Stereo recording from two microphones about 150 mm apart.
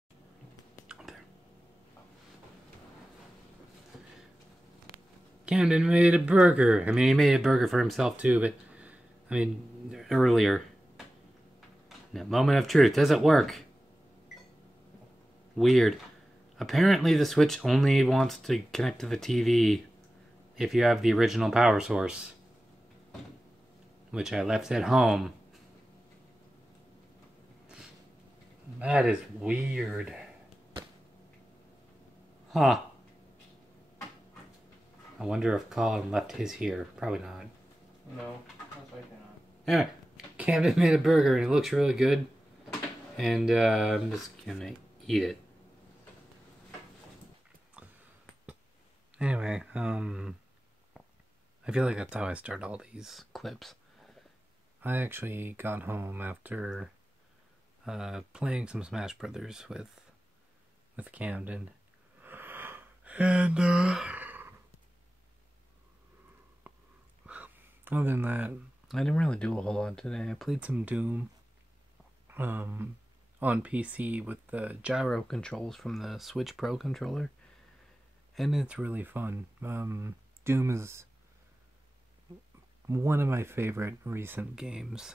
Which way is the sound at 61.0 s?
10° right (ahead or behind).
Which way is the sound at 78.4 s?
Centre (ahead or behind).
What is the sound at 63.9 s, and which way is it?
Sigh, 5° right (ahead or behind).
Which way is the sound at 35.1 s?
5° right (ahead or behind).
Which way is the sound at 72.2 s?
15° right (ahead or behind).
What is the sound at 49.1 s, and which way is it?
Speech, 5° right (ahead or behind).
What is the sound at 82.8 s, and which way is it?
Speech, 20° right (ahead or behind).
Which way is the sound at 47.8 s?
10° right (ahead or behind).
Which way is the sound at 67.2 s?
10° right (ahead or behind).